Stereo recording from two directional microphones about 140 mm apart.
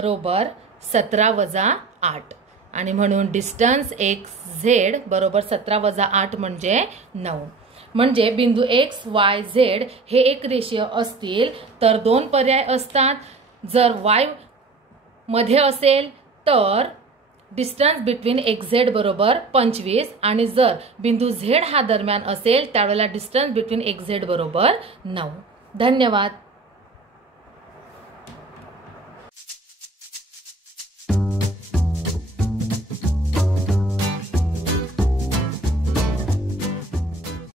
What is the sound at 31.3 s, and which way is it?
Music, centre (ahead or behind).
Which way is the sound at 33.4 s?
Centre (ahead or behind).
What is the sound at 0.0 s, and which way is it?
A woman's voice, 45° right (ahead or behind).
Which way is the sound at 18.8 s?
40° right (ahead or behind).